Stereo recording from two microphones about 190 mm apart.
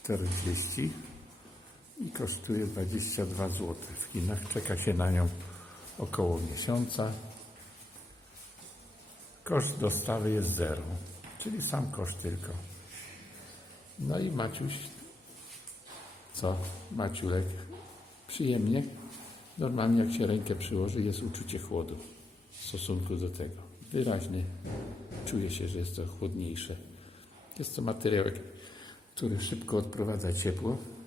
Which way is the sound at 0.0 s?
15° left (ahead or behind).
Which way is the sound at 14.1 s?
25° left (ahead or behind).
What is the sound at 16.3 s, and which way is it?
A man's voice, 25° left (ahead or behind).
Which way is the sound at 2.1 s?
15° left (ahead or behind).